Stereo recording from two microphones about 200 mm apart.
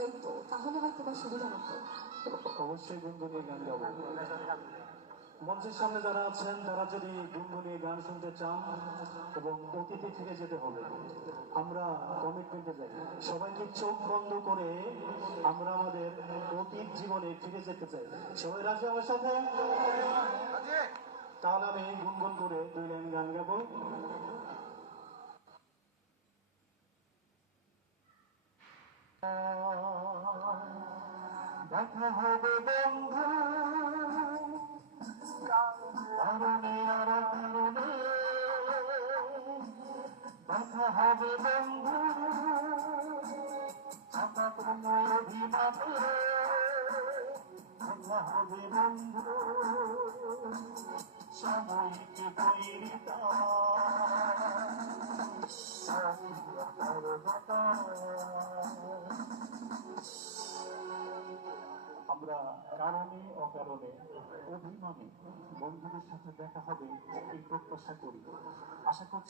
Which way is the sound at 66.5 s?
35° right (ahead or behind).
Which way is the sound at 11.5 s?
35° right (ahead or behind).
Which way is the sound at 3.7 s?
35° right (ahead or behind).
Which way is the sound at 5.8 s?
35° right (ahead or behind).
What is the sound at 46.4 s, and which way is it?
Music, 30° right (ahead or behind).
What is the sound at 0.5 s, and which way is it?
Music, 35° right (ahead or behind).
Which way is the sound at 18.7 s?
35° right (ahead or behind).